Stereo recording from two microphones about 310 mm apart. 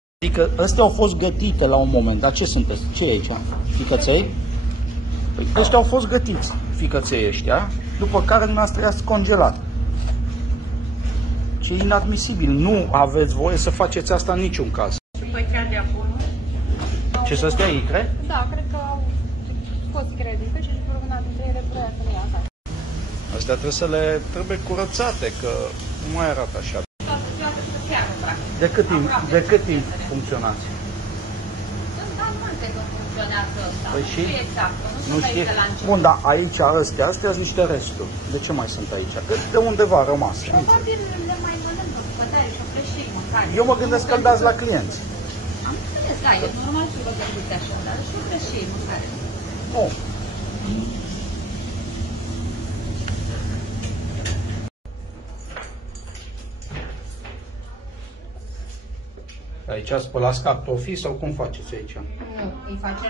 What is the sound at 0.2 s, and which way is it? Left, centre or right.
Speech, centre.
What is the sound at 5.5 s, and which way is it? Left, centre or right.
Speech, centre.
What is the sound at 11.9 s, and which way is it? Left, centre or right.
Speech, centre.